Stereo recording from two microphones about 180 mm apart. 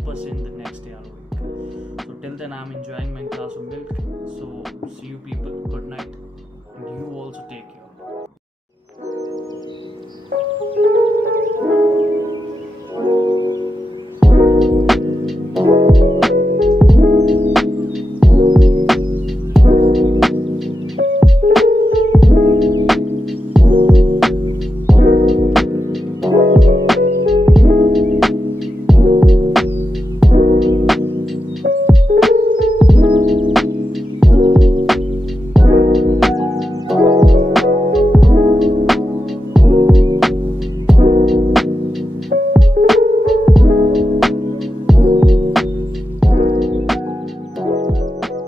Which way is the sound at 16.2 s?
Centre (ahead or behind).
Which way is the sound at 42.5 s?
Centre (ahead or behind).